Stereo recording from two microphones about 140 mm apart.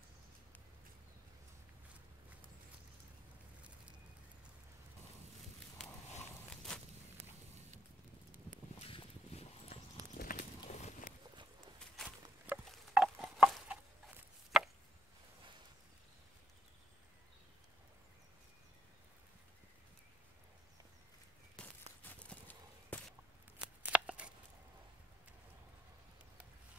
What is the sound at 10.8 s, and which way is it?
Horse, 60° left (ahead or behind).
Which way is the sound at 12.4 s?
5° right (ahead or behind).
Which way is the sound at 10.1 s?
80° left.